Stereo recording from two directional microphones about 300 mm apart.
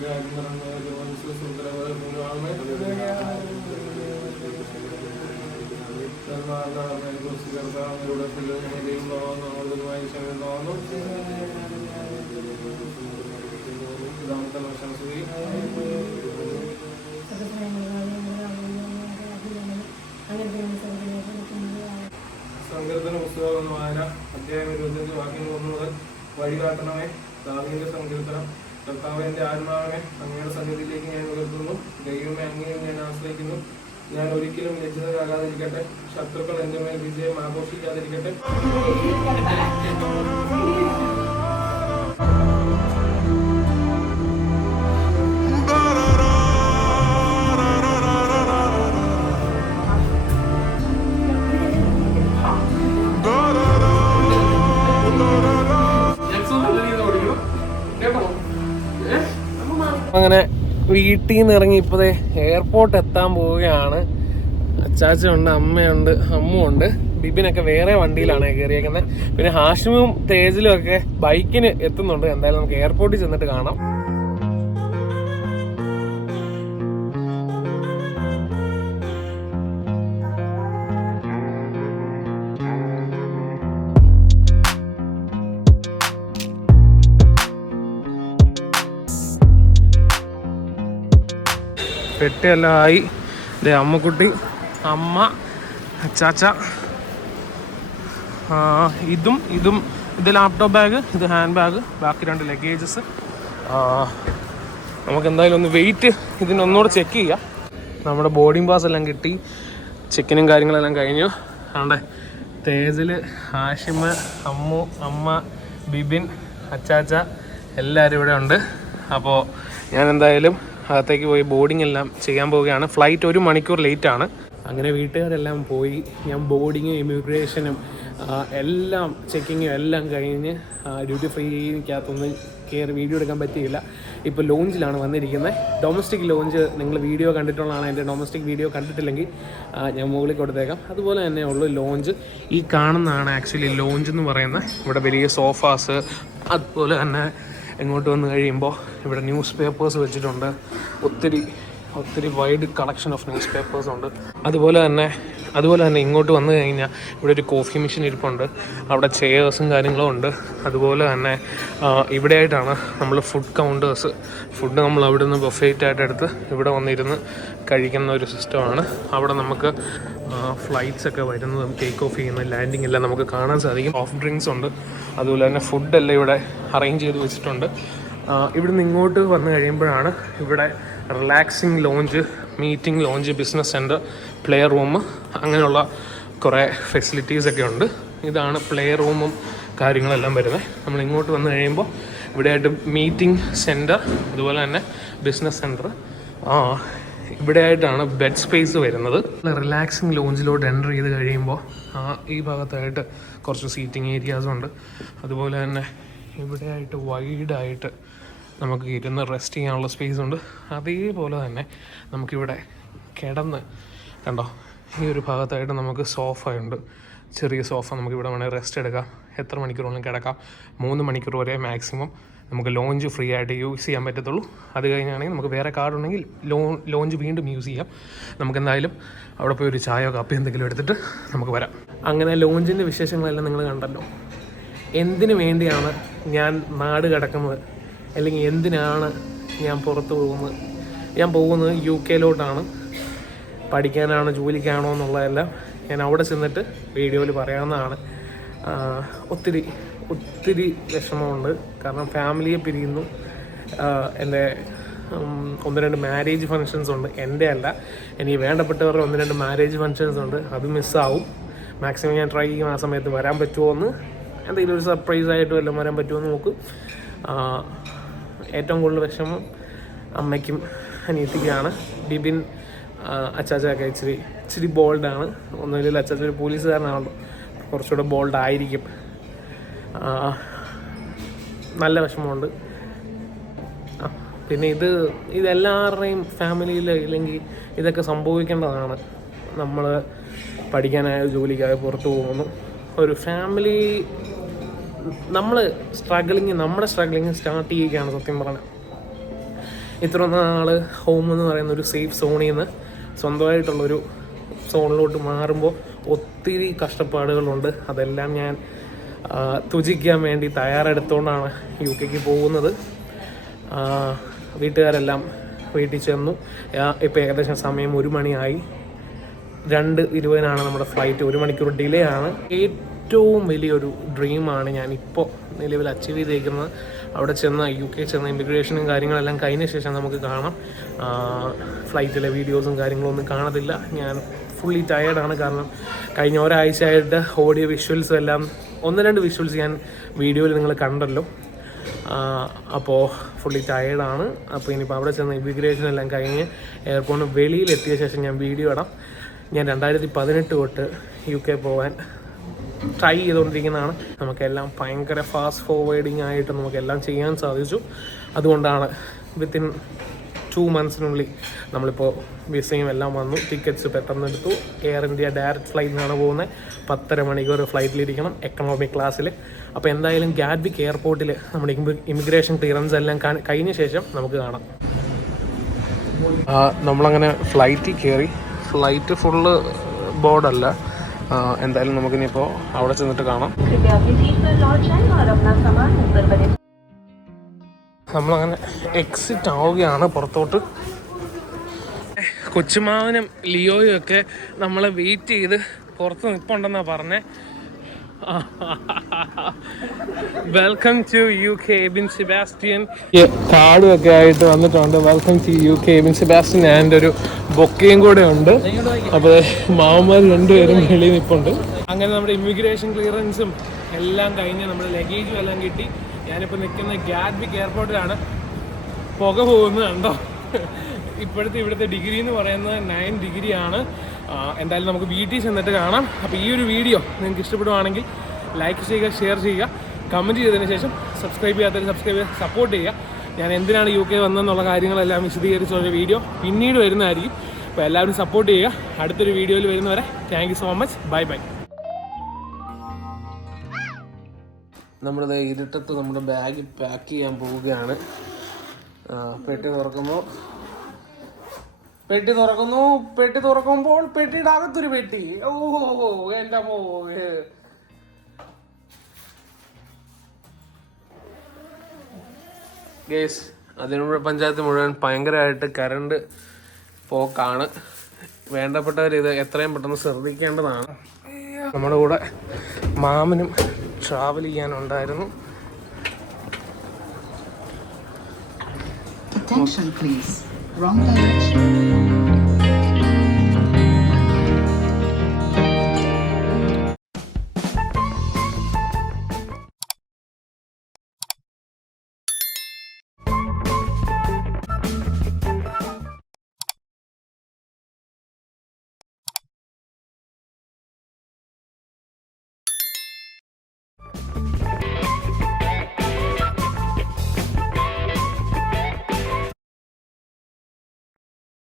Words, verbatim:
സങ്കീർത്തന പുസ്തകം വായന അധ്യായം ഇരുപത്തിയഞ്ച് വാക്യങ്ങൾ ഒന്ന് മുതൽ. വഴികാട്ടണമേ ദാവീദിന്റെ സങ്കീർത്തനം. കർത്താവേ, എന്റെ ആത്മാവിനെ അങ്ങയുടെ സന്നിധിയിലേക്ക് ഞാൻ ഉയർത്തുന്നു. ദൈവമേ, അങ്ങയെ ഞാൻ ആശ്രയിക്കുന്നു. ഞാൻ ഒരിക്കലും ലജ്ജിതനാകാതിരിക്കട്ടെ. ശത്രുക്കൾ എന്റെ മേൽ വിജയം ആഘോഷിക്കാതിരിക്കട്ടെ. അങ്ങനെ വീട്ടിൽ നിന്ന് ഇറങ്ങി ഇപ്പോഴേ എയർപോർട്ട് എത്താൻ പോവുകയാണ്. അച്ചാച്ചയുണ്ട്, അമ്മയുണ്ട്, അമ്മുണ്ട്. ബിബിനൊക്കെ വേറെ വണ്ടിയിലാണ് കയറിയേക്കുന്നത്. പിന്നെ ഹാഷിമും തേജിലും ഒക്കെ ബൈക്കിന് എത്തുന്നുണ്ട്. എന്തായാലും നമുക്ക് എയർപോർട്ടിൽ ചെന്നിട്ട് കാണാം. പെട്ടിയെല്ലാം ആയി. ഇതേ അമ്മക്കുട്ടി, അമ്മ, അച്ചാച്ച. ഇതും ഇതും ഇത് ലാപ്ടോപ്പ് ബാഗ്, ഇത് ഹാൻഡ് ബാഗ്, ബാക്കി രണ്ട് ലഗേജസ്. നമുക്ക് എന്തായാലും ഒന്ന് വെയിറ്റ് ഇതിനൊന്നുകൂടെ ചെക്ക് ചെയ്യാം. നമ്മുടെ ബോർഡിംഗ് പാസ് എല്ലാം കിട്ടി, ചെക്കിനും കാര്യങ്ങളെല്ലാം കഴിഞ്ഞു. അവിടെ തേജിൽ, ഹാഷിമ്, അമ്മു, അമ്മ, ബിബിൻ, അച്ചാച്ച എല്ലാവരും ഇവിടെ ഉണ്ട്. അപ്പോൾ ഞാൻ എന്തായാലും അകത്തേക്ക് പോയി ബോർഡിംഗ് എല്ലാം ചെയ്യാൻ പോവുകയാണ്. ഫ്ലൈറ്റ് ഒരു മണിക്കൂർ ലേറ്റാണ്. അങ്ങനെ വീട്ടുകാരെല്ലാം പോയി. ഞാൻ ബോർഡിങ്ങും ഇമിഗ്രേഷനും എല്ലാം ചെക്കിങ്ങും എല്ലാം കഴിഞ്ഞ് ഡ്യൂട്ടി ഫ്രീക്കകത്തൊന്നും കയറി വീഡിയോ എടുക്കാൻ പറ്റിയില്ല. ഇപ്പോൾ ലോഞ്ചിലാണ് വന്നിരിക്കുന്നത്. ഡൊമസ്റ്റിക് ലോഞ്ച് നിങ്ങൾ വീഡിയോ കണ്ടിട്ടുള്ളതാണ്. എൻ്റെ ഡൊമസ്റ്റിക് വീഡിയോ കണ്ടിട്ടില്ലെങ്കിൽ ഞാൻ മുകളിൽ കൊടുത്തേക്കാം. അതുപോലെ തന്നെ ഉള്ളു ലോഞ്ച്. ഈ കാണുന്നതാണ് ആക്ച്വലി ലോഞ്ച് എന്ന് പറയുന്നത്. ഇവിടെ വലിയ സോഫാസ്, അതുപോലെ തന്നെ ഇങ്ങോട്ട് വന്ന് കഴിയുമ്പോൾ ഇവിടെ ന്യൂസ് പേപ്പേഴ്സ് വെച്ചിട്ടുണ്ട്. ഒത്തിരി ഒത്തിരി wide collection of news papers ഉണ്ട്. അതുപോലെ തന്നെ അതുപോലെ തന്നെ ഇങ്ങോട്ട് വന്നു കഴിഞ്ഞാൽ ഇവിടെ ഒരു കോഫി മെഷീൻ ഇരിപ്പുണ്ട്. അവിടെ ചെയേഴ്സും കാര്യങ്ങളും ഉണ്ട്. അതുപോലെ തന്നെ ഇവിടെ ആയിട്ടാണ് നമ്മൾ ഫുഡ് കൗണ്ടേഴ്സ്. ഫുഡ് നമ്മൾ അവിടെ നിന്ന് ബഫേറ്റ് ആയിട്ട് എടുത്ത് ഇവിടെ വന്നിരുന്ന് കഴിക്കുന്ന ഒരു സിസ്റ്റമാണ്. അവിടെ നമുക്ക് ഫ്ലൈറ്റ്സ് ഒക്കെ വരുന്നതും ടേക്ക് ഓഫ് ചെയ്യുന്ന ലാൻഡിങ് എല്ലാം നമുക്ക് കാണാൻ സാധിക്കും. സോഫ്റ്റ് ഡ്രിങ്ക്സ് ഉണ്ട്. അതുപോലെ തന്നെ ഫുഡെല്ലാം ഇവിടെ അറേഞ്ച് ചെയ്ത് വെച്ചിട്ടുണ്ട്. ഇവിടുന്ന് ഇങ്ങോട്ട് വന്നു കഴിയുമ്പോഴാണ് ഇവിടെ relaxing launch, meeting launch, business centre, play room, അങ്ങനെയുള്ള കുറേ ഫെസിലിറ്റീസൊക്കെ ഉണ്ട്. ഇതാണ് പ്ലേ റൂമും കാര്യങ്ങളെല്ലാം വരുന്നത്. നമ്മൾ ഇങ്ങോട്ട് വന്നു കഴിയുമ്പോൾ ഇവിടെയായിട്ട് മീറ്റിംഗ് സെൻറ്റർ, അതുപോലെ തന്നെ ബിസിനസ് സെൻറ്റർ. ഇവിടെയായിട്ടാണ് ബെഡ് സ്പേസ് വരുന്നത്. റിലാക്സിങ് ലോഞ്ചിലോട്ട് എൻ്റർ ചെയ്ത് കഴിയുമ്പോൾ ഈ ഭാഗത്തായിട്ട് കുറച്ച് സീറ്റിംഗ് ഏരിയാസുണ്ട്. അതുപോലെ തന്നെ ഇവിടെയായിട്ട് വൈഡായിട്ട് നമുക്ക് ഇരുന്ന് റെസ്റ്റ് ചെയ്യാനുള്ള സ്പേസ് ഉണ്ട്. അതേപോലെ തന്നെ നമുക്കിവിടെ കിടന്ന് കണ്ടോ, ഈ ഒരു ഭാഗത്തായിട്ട് നമുക്ക് സോഫ ഉണ്ട്. ചെറിയ സോഫ. നമുക്കിവിടെ വേണമെങ്കിൽ റെസ്റ്റ് എടുക്കാം. എത്ര മണിക്കൂറോളം കിടക്കാം. മൂന്ന് മണിക്കൂർ വരെ മാക്സിമം നമുക്ക് ലോഞ്ച് ഫ്രീ ആയിട്ട് യൂസ് ചെയ്യാൻ പറ്റത്തുള്ളൂ. അത് കഴിഞ്ഞാണെങ്കിൽ നമുക്ക് വേറെ കാർഡ് ഉണ്ടെങ്കിൽ ലോ ലോഞ്ച് വീണ്ടും യൂസ് ചെയ്യാം. നമുക്കെന്തായാലും അവിടെ പോയി ഒരു ചായയോ കാപ്പിയോ എന്തെങ്കിലും എടുത്തിട്ട് നമുക്ക് വരാം. അങ്ങനെ ലോഞ്ചിൻ്റെ വിശേഷങ്ങളെല്ലാം നിങ്ങൾ കണ്ടല്ലോ. എന്തിനു വേണ്ടിയാണ് ഞാൻ നാട് കടക്കുന്നത്, അല്ലെങ്കിൽ എന്തിനാണ് ഞാൻ പുറത്ത് പോകുന്നത്? ഞാൻ പോകുന്നത് യു കെയിലോട്ടാണ്. പഠിക്കാനാണോ ജോലിക്കാണോ എന്നുള്ളതെല്ലാം ഞാൻ അവിടെ ചെന്നിട്ട് വീഡിയോയിൽ പറയാവുന്നതാണ്. ഒത്തിരി ഒത്തിരി വിഷമമുണ്ട്. കാരണം ഫാമിലിയെ പിരിയുന്നു. എൻ്റെ ഒന്ന് രണ്ട് മാരേജ് ഫങ്ഷൻസ് ഉണ്ട്. എൻ്റെ അല്ല, എനിക്ക് വേണ്ടപ്പെട്ടവരുടെ ഒന്ന് രണ്ട് മാരേജ് ഫങ്ഷൻസ് ഉണ്ട്. അത് മിസ്സാവും. മാക്സിമം ഞാൻ ട്രൈ ചെയ്യും ആ സമയത്ത് വരാൻ പറ്റുമോ എന്ന്, എന്തെങ്കിലും ഒരു സർപ്രൈസ് ആയിട്ട് വല്ലതും വരാൻ പറ്റുമോ എന്ന് നോക്കും. ഏറ്റവും കൂടുതൽ വിഷമം അമ്മയ്ക്കും അനിയത്തിക്കാണ്. ബിബിൻ അച്ചാച്ചൊക്കെ ഇച്ചിരി ഇച്ചിരി ബോൾഡാണ്. ഒന്നുമില്ല, അച്ചാച്ച ഒരു പോലീസുകാരനാണല്ലോ, കുറച്ചുകൂടെ ബോൾഡ് ആയിരിക്കും. നല്ല വിഷമമുണ്ട്. പിന്നെ ഇത് ഇതെല്ലാവരുടെയും ഫാമിലിയിൽ ഇല്ലെങ്കിൽ ഇതൊക്കെ സംഭവിക്കേണ്ടതാണ്. നമ്മൾ പഠിക്കാനായ ജോലിക്കായി പുറത്തു പോകുന്നു, ഒരു ഫാമിലി നമ്മൾ സ്ട്രഗിളിങ് നമ്മുടെ സ്ട്രഗിളിങ് സ്റ്റാർട്ട് ചെയ്യുകയാണ്. സത്യം പറഞ്ഞാൽ ഇത്ര നാൾ ഹോം എന്ന് പറയുന്ന ഒരു സേഫ് സോണിൽ നിന്ന് സ്വന്തമായിട്ടുള്ളൊരു സോണിലോട്ട് മാറുമ്പോൾ ഒത്തിരി കഷ്ടപ്പാടുകളുണ്ട്. അതെല്ലാം ഞാൻ തുജിക്കാൻ വേണ്ടി തയ്യാറെടുത്തുകൊണ്ടാണ് യു കെക്ക് പോകുന്നത്. വീട്ടുകാരെല്ലാം വീട്ടിൽ ചെന്നു. ഇപ്പോൾ ഏകദേശം സമയം ഒരു മണിയായി. രണ്ട് ഇരുപതിനാണ് നമ്മുടെ ഫ്ലൈറ്റ്. ഒരു മണിക്കൂർ ഡിലേ ആണ്. ഏറ്റവും വലിയൊരു ഡ്രീമാണ് ഞാനിപ്പോൾ നിലവിൽ അച്ചീവ് ചെയ്തേക്കുന്നത്. അവിടെ ചെന്ന് യു കെ ചെന്ന ഇമിഗ്രേഷനും കാര്യങ്ങളെല്ലാം കഴിഞ്ഞ ശേഷം നമുക്ക് കാണാം. ഫ്ലൈറ്റിലെ വീഡിയോസും കാര്യങ്ങളും ഒന്നും കാണത്തില്ല. ഞാൻ ഫുള്ളി ടയേർഡാണ്. കാരണം കഴിഞ്ഞ ഒരാഴ്ചയായിട്ട് ഓഡിയോ വിഷ്വൽസും എല്ലാം ഒന്ന് രണ്ട് വിഷ്വൽസ് ഞാൻ വീഡിയോയിൽ നിങ്ങൾ കണ്ടല്ലോ. അപ്പോൾ ഫുള്ളി ടയേർഡാണ്. അപ്പോൾ ഇനിയിപ്പോൾ അവിടെ ചെന്ന് ഇമിഗ്രേഷനെല്ലാം കഴിഞ്ഞ് എയർപോർട്ടിന് വെളിയിലെത്തിയ ശേഷം ഞാൻ വീഡിയോ ഇടാം. ഞാൻ രണ്ടായിരത്തി പതിനെട്ട് തൊട്ട് യു കെ പോകാൻ ട്രൈ ചെയ്തുകൊണ്ടിരിക്കുന്നതാണ്. നമുക്കെല്ലാം ഭയങ്കര ഫാസ്റ്റ് ഫോർവേഡിങ് ആയിട്ട് നമുക്കെല്ലാം ചെയ്യാൻ സാധിച്ചു. അതുകൊണ്ടാണ് വിത്തിൻ ടു മന്ത്സിനുള്ളിൽ നമ്മളിപ്പോൾ വിസയും എല്ലാം വന്നു. ടിക്കറ്റ്സ് പെട്ടെന്ന് എടുത്തു. എയർ ഇന്ത്യ ഡയറക്റ്റ് ഫ്ലൈറ്റിനാണ് പോകുന്നത്. പത്തര മണിക്കൂർ ഫ്ലൈറ്റിലിരിക്കണം എക്കണോമിക് ക്ലാസ്സിൽ. അപ്പോൾ എന്തായാലും ഗാറ്റ്വിക് എയർപോർട്ടിൽ നമ്മുടെ ഇമിഗ്രേഷൻ ക്ലിയറൻസ് എല്ലാം കഴിഞ്ഞ ശേഷം നമുക്ക് കാണാം. നമ്മളങ്ങനെ ഫ്ലൈറ്റിൽ കയറി. Flight full ബോർഡല്ല. എന്തായാലും നമുക്കിനിപ്പോൾ അവിടെ ചെന്നിട്ട് കാണാം. നമ്മളങ്ങനെ എക്സിറ്റ് ആവുകയാണ് പുറത്തോട്ട്. കൊച്ചുമാവനും ലിയോയും ഒക്കെ നമ്മളെ വെയിറ്റ് ചെയ്ത് പുറത്ത് നിൽപ്പുണ്ടെന്നാണ് പറഞ്ഞത്. Welcome to you K Ebin Sebastian. കാർഡും ഒക്കെ ആയിട്ട് വന്നിട്ടുണ്ട്. Welcome to you K Ebin Sebastian. എൻ്റെ ഒരു ബൊക്കയും കൂടെ ഉണ്ട്. അപ്പോൾ മാവന്മാർ രണ്ടുപേരും വെളിയിൽ നിൽപ്പുണ്ട്. അങ്ങനെ നമ്മുടെ ഇമിഗ്രേഷൻ ക്ലിയറൻസും എല്ലാം കഴിഞ്ഞ് നമ്മുടെ ലഗേജും എല്ലാം കിട്ടി. ഞാനിപ്പോൾ നിൽക്കുന്ന ഗാറ്റ്വിക് എയർപോർട്ടിലാണ്. പുക പോകുന്നത് കണ്ടോ? ഇപ്പോഴത്തെ ഇവിടുത്തെ ഡിഗ്രി എന്ന് പറയുന്നത് നയൻ ഡിഗ്രിയാണ്. എന്തായാലും നമുക്ക് വീട്ടിൽ ചെന്നിട്ട് കാണാം. അപ്പോൾ ഈ ഒരു വീഡിയോ നിങ്ങൾക്ക് ഇഷ്ടപ്പെടുവാണെങ്കിൽ ലൈക്ക് ചെയ്യുക, ഷെയർ ചെയ്യുക, കമൻറ്റ് ചെയ്തതിന് ശേഷം സബ്സ്ക്രൈബ് ചെയ്യാത്തവർ സബ്സ്ക്രൈബ് ചെയ്ത് സപ്പോർട്ട് ചെയ്യുക. ഞാൻ എന്തിനാണ് യു കെ വന്നതെന്നുള്ള കാര്യങ്ങളെല്ലാം വിശദീകരിച്ച ഒരു വീഡിയോ പിന്നീട് വരുന്നതായിരിക്കും. അപ്പോൾ എല്ലാവരും സപ്പോർട്ട് ചെയ്യുക. അടുത്തൊരു വീഡിയോയിൽ വരുന്നവരെ thank you so much. Bye bye. നമ്മുടെ ഇരുട്ടത്ത് നമ്മുടെ ബാഗ് പാക്ക് ചെയ്യാൻ പോവുകയാണ്. പെട്ടി തുറക്കുമ്പോൾ പെട്ടി തുറക്കുന്നു പെട്ടി തുറക്കുമ്പോൾ പെട്ടിയുടെ അകത്തൊരു പെട്ടി. ഓഹോ എൻ്റെ മോ. ഗേസ്, അതിനുള്ള പഞ്ചായത്ത് മുഴുവൻ ഭയങ്കരമായിട്ട് കറണ്ട് പോക്കാണ്. വേണ്ടപ്പെട്ടവർ ഇത് എത്രയും പെട്ടെന്ന് ശ്രദ്ധിക്കേണ്ടതാണ്. നമ്മുടെ കൂടെ മാമനും travel ചെയ്യാനുണ്ടായിരുന്നു. Attention please. Wrong direction.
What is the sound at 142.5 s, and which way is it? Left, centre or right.
Speech, centre.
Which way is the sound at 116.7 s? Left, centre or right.
Centre.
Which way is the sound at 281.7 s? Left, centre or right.
Centre.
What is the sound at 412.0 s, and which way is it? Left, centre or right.
Speech, centre.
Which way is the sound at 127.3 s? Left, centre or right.
Centre.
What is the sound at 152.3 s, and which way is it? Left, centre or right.
Speech, centre.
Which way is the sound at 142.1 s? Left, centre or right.
Centre.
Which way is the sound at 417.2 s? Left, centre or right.
Centre.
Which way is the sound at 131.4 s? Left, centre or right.
Centre.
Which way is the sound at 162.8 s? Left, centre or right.
Centre.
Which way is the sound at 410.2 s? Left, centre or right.
Centre.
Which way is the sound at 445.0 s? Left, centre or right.
Centre.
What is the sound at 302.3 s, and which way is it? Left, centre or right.
Speech, centre.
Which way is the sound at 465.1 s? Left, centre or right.
Centre.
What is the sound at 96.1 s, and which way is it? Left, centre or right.
Speech, centre.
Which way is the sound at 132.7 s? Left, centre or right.
Centre.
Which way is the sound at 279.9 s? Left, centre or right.
Centre.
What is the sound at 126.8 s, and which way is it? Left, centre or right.
Speech, centre.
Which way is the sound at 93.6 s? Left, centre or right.
Centre.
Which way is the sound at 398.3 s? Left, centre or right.
Centre.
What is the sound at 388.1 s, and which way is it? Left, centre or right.
A man's voice, centre.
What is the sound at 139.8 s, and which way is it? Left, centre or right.
Speech, centre.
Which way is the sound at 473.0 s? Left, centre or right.
Centre.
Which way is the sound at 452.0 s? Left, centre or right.
Centre.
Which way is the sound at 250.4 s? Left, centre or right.
Centre.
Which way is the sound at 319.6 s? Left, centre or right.
Centre.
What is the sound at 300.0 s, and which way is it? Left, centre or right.
Speech, centre.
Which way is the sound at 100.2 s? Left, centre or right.
Centre.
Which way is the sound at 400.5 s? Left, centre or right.
Right.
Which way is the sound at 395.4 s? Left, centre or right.
Centre.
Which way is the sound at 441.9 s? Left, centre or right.
Centre.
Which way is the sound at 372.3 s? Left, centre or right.
Centre.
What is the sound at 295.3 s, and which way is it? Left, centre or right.
Speech, centre.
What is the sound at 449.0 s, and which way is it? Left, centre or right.
Speech, centre.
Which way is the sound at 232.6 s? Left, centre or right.
Centre.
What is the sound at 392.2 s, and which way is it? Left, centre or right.
Speech, centre.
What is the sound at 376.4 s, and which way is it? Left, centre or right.
A man's voice, centre.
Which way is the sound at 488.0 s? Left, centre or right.
Centre.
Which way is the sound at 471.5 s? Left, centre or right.
Centre.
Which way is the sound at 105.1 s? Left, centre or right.
Centre.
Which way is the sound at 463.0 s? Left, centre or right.
Centre.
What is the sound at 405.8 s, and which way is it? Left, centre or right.
Speech, centre.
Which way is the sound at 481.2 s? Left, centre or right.
Centre.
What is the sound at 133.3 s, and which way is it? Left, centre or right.
Speech, centre.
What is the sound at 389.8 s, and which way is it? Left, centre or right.
Speech, centre.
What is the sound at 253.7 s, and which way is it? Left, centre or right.
Speech, centre.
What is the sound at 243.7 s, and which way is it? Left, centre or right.
Speech, centre.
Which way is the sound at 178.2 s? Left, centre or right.
Centre.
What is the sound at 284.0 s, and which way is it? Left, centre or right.
Speech, centre.